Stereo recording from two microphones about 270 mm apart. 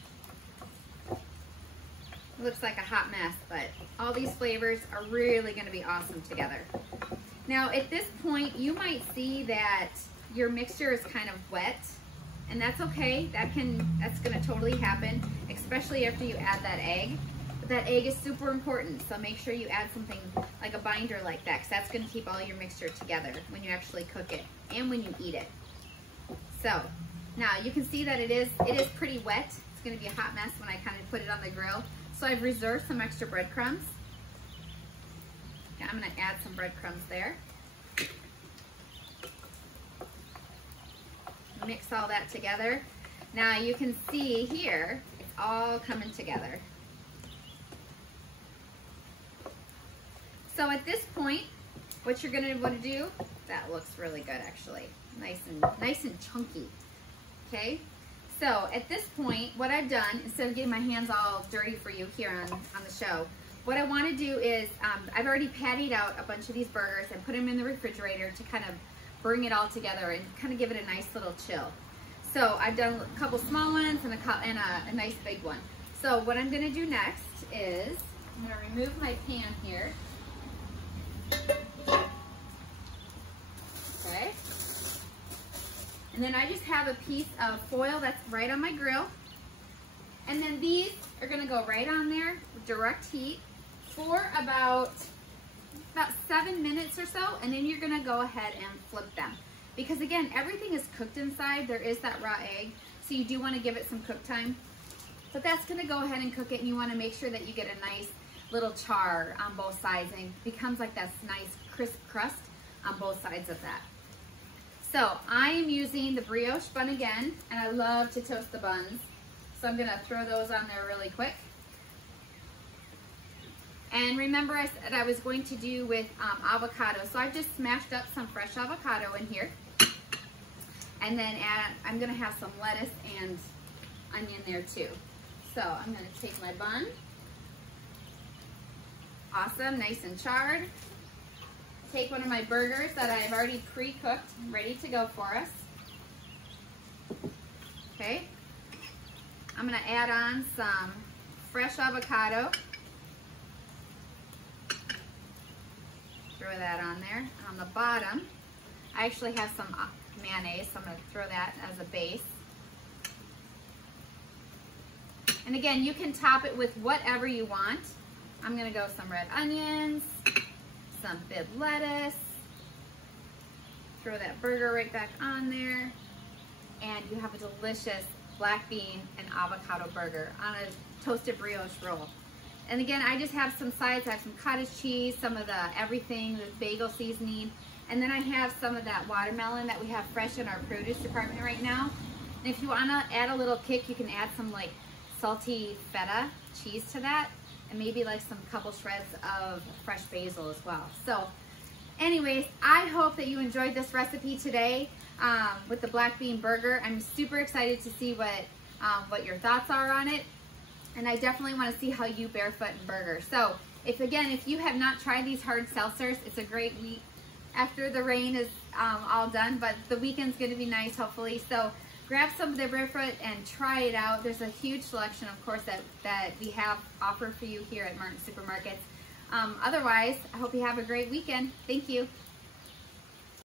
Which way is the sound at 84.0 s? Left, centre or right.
Centre.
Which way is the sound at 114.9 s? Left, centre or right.
Centre.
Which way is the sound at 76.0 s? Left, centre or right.
Centre.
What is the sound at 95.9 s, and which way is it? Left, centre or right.
A woman's voice, centre.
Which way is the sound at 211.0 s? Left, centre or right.
Centre.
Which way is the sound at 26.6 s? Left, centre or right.
Centre.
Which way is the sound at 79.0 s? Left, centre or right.
Centre.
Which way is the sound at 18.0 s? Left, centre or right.
Centre.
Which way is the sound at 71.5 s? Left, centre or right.
Centre.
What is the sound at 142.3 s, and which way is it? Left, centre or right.
A woman's voice, centre.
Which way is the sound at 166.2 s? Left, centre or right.
Centre.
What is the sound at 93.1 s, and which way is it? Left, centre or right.
A child's voice, left.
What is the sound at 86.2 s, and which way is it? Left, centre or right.
A woman's voice, centre.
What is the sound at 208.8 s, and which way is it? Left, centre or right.
A woman's voice, centre.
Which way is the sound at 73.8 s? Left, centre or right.
Centre.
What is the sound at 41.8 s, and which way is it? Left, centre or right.
Speech, centre.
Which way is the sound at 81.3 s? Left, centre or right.
Left.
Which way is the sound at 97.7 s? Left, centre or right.
Centre.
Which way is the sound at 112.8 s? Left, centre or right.
Centre.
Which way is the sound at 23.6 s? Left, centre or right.
Centre.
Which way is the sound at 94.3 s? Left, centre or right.
Centre.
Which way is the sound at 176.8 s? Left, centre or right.
Centre.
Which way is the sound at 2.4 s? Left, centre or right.
Centre.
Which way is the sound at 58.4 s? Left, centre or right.
Centre.